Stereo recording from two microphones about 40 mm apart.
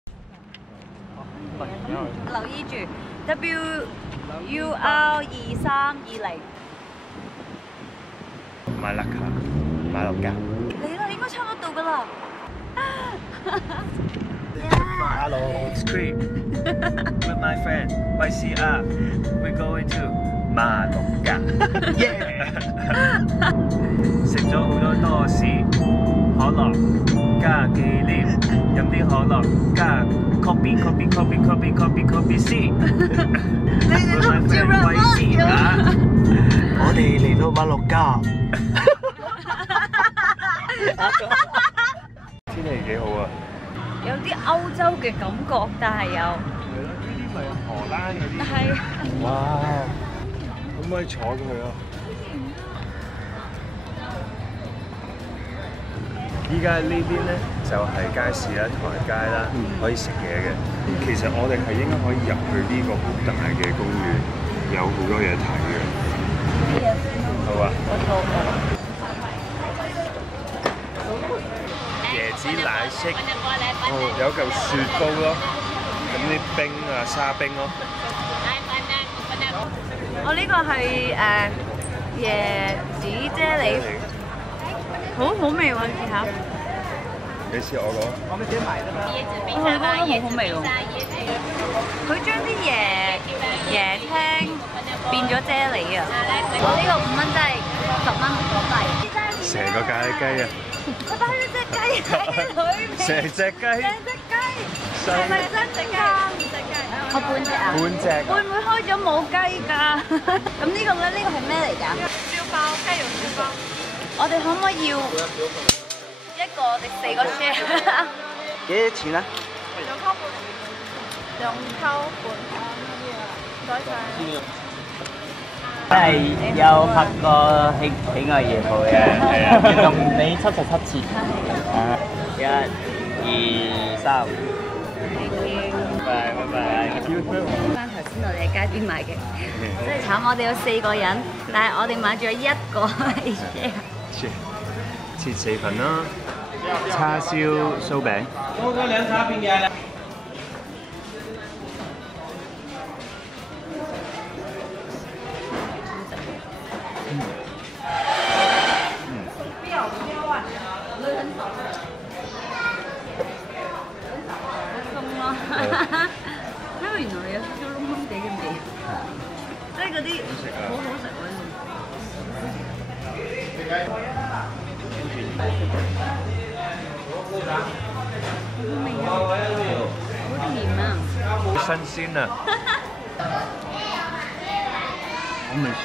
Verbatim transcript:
留意住 W U R 二三二零。買甩卡，買落架。嚟啦，應該差唔多到㗎啦。Hello, street with my friend Y C R. We're going to 馬六甲。食咗好多多士，可樂加忌廉，飲啲可樂加 copy copy copy copy copy copy C。with my friend Y C R. 我哋嚟到馬六甲。天氣幾好啊！有啲歐洲嘅感覺，但係又係咯，呢啲咪荷蘭嗰啲。係。哇！可唔可以坐過去啊？依家呢邊咧就係街市啦、台街啦，可以食嘢嘅。其實我哋係應該可以入去呢個好大嘅公園，有好多嘢睇嘅。好啊。椰子奶昔，哦，有嚿雪糕咯，咁啲冰啊沙冰咯。我呢個係誒椰子啫喱，好好味喎！試下。你試我個。我咪自己買㗎啦。我覺得好好味喎。佢將啲椰椰青變咗啫喱啊！我呢個五蚊真係十蚊港幣。成個咖喱雞啊！我擺咗隻雞喺裏面。成隻雞。成隻雞。係咪真隻雞？唔隻雞。我半隻啊。半隻。會唔會開咗冇雞㗎？咁呢個咧？呢個係咩嚟㗎？燒包，雞肉燒包。我哋可唔可以要一個我哋四個 share？ 幾多錢啊？兩溝半。兩溝半。唔該晒。係有拍過喜喜愛夜蒲嘅，係啊，同你七十七次。一、二、三。拜拜拜拜。翻頭先我哋喺街邊買嘅，真係慘！我哋有四個人，但係我哋買咗一個 share。切四份啦，叉燒酥餅。多個涼茶邊嘅。因為原來有少少燶燶地嘅味，即係嗰啲好好食嗰種。好味啊！好甜啊！新鮮啊！我未。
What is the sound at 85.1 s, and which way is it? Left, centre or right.
Speech, centre.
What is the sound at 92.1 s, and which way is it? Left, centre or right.
Speech, centre.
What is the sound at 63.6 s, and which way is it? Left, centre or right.
Music, centre.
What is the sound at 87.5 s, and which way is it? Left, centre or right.
Speech, centre.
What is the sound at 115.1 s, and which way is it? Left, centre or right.
Speech, left.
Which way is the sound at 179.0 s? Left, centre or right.
Centre.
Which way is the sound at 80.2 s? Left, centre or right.
Centre.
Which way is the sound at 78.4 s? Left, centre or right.
Right.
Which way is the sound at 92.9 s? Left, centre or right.
Centre.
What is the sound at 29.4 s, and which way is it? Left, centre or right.
Speech, centre.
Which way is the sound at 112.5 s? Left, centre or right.
Centre.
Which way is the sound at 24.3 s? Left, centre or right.
Centre.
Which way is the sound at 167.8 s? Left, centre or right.
Centre.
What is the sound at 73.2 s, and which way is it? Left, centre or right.
Speech, centre.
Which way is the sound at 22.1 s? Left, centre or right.
Centre.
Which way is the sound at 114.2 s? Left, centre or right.
Centre.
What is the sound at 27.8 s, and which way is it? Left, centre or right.
Speech, centre.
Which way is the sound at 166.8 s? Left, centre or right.
Centre.